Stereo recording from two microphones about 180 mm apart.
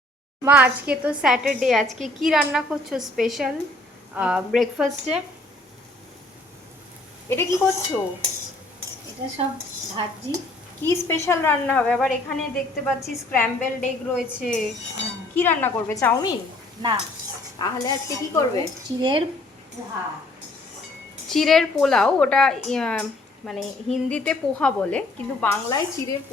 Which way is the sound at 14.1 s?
5° left (ahead or behind).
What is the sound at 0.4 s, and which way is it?
A woman's voice, 10° right (ahead or behind).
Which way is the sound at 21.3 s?
Centre (ahead or behind).